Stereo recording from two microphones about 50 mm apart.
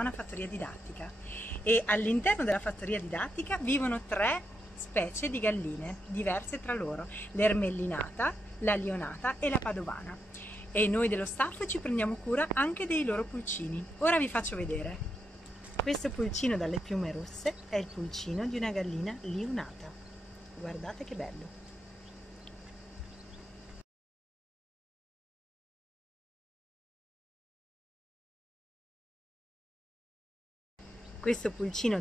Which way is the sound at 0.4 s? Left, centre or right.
Left.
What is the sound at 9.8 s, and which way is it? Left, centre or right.
Speech, centre.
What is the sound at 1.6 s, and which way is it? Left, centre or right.
Speech, left.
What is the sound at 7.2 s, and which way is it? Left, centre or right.
Speech, left.